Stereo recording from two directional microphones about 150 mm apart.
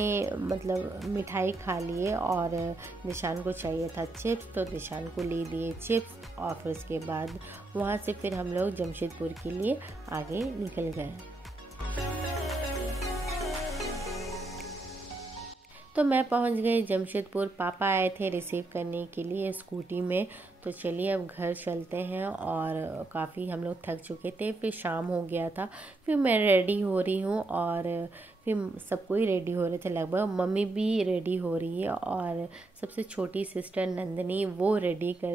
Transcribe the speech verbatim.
मतलब मिठाई खा लिए और निशान को चाहिए था चिप्स, तो निशान को ले लिए चिप्स और फिर उसके बाद वहाँ से फिर हम लोग जमशेदपुर के लिए आगे निकल गए। तो मैं पहुंच गई जमशेदपुर। पापा आए थे रिसीव करने के लिए स्कूटी में। तो चलिए अब घर चलते हैं, और काफ़ी हम लोग थक चुके थे, फिर शाम हो गया था। फिर मैं रेडी हो रही हूँ और फिर सब कोई रेडी हो रहे थे, लगभग मम्मी भी रेडी हो रही है और सबसे छोटी सिस्टर नंदनी वो रेडी कर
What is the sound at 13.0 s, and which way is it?
Music, centre (ahead or behind).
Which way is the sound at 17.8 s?
15° right (ahead or behind).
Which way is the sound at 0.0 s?
15° right (ahead or behind).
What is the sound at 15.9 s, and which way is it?
Speech, 10° right (ahead or behind).